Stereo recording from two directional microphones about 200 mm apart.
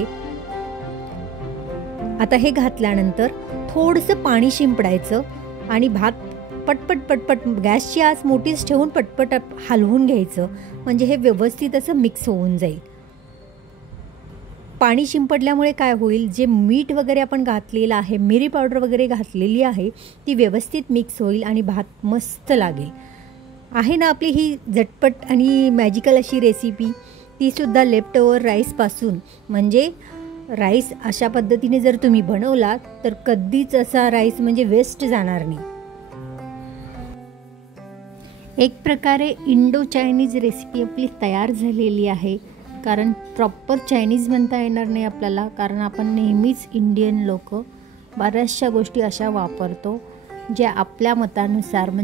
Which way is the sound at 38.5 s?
45° right (ahead or behind).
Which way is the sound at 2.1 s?
45° right (ahead or behind).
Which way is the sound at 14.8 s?
40° right (ahead or behind).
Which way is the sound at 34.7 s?
35° right (ahead or behind).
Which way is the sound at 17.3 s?
35° right (ahead or behind).